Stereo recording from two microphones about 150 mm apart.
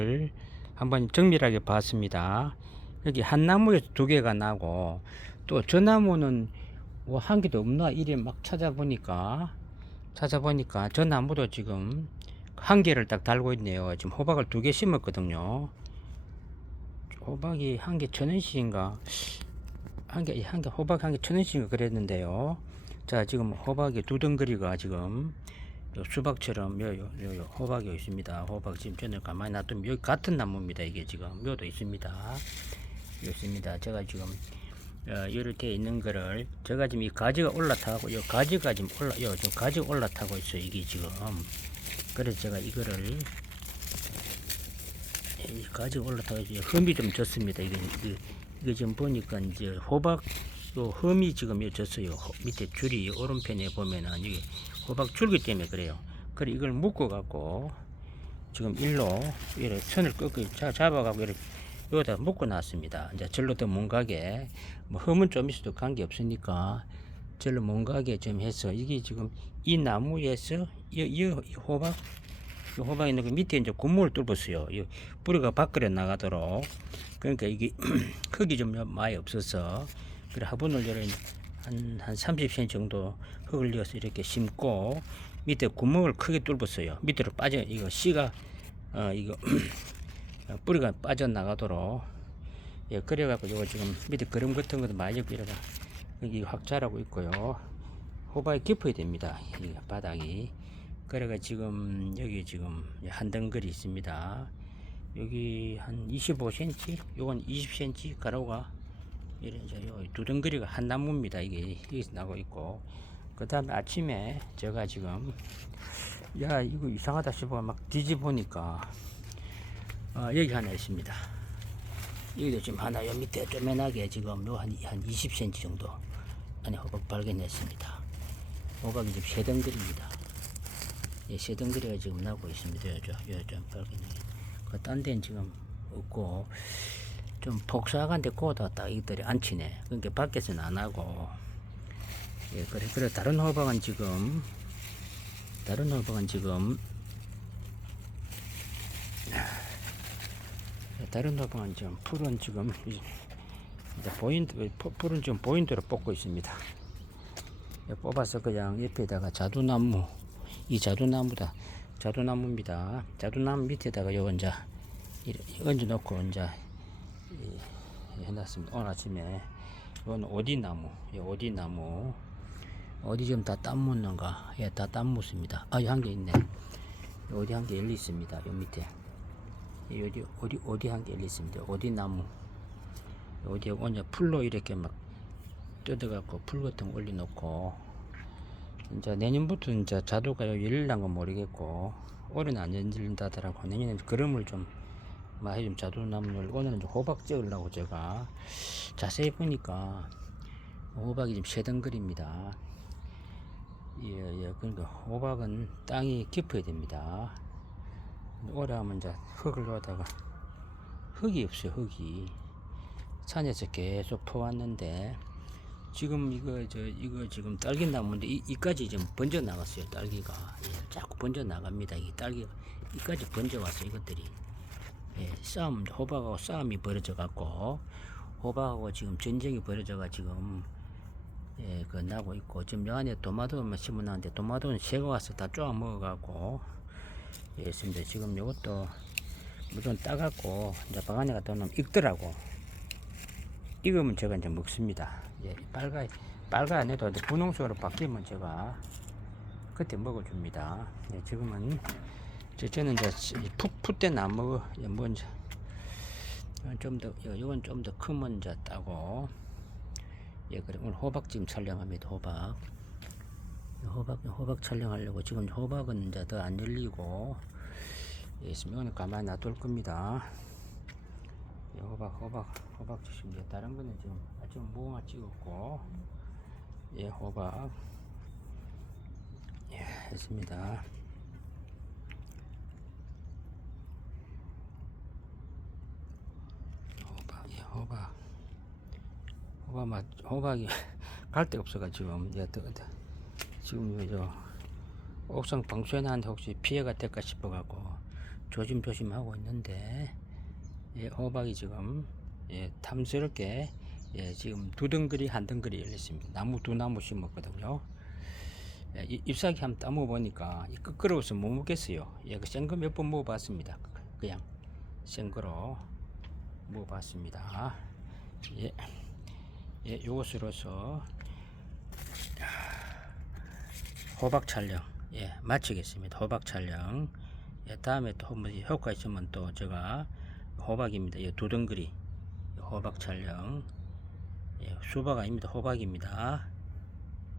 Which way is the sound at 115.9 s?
15° left (ahead or behind).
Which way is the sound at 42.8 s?
10° right (ahead or behind).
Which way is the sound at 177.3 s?
20° right (ahead or behind).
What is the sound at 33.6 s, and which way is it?
Speech, 5° left (ahead or behind).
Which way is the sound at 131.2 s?
Centre (ahead or behind).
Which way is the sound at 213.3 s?
Centre (ahead or behind).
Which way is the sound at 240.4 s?
5° right (ahead or behind).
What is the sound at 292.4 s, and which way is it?
Speech, 20° right (ahead or behind).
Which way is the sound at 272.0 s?
Centre (ahead or behind).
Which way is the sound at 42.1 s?
Centre (ahead or behind).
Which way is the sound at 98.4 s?
15° right (ahead or behind).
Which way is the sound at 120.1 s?
10° left (ahead or behind).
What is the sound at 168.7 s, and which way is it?
Speech, 10° left (ahead or behind).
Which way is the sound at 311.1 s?
Centre (ahead or behind).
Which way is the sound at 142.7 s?
15° left (ahead or behind).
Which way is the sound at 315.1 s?
5° right (ahead or behind).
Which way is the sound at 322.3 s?
Centre (ahead or behind).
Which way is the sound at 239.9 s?
15° left (ahead or behind).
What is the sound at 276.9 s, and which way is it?
Speech, 5° right (ahead or behind).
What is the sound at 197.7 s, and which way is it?
Speech, 5° right (ahead or behind).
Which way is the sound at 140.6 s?
Centre (ahead or behind).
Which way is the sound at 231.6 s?
5° left (ahead or behind).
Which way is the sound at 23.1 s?
15° left (ahead or behind).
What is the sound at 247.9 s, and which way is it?
Speech, 20° left (ahead or behind).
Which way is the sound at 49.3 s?
10° left (ahead or behind).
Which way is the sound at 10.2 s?
25° left (ahead or behind).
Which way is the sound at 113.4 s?
15° left (ahead or behind).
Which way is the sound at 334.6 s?
Centre (ahead or behind).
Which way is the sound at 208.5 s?
15° left (ahead or behind).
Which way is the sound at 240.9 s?
20° left (ahead or behind).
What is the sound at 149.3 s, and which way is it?
Dog, 20° left (ahead or behind).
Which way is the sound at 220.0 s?
35° right (ahead or behind).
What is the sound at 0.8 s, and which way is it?
Speech, 15° left (ahead or behind).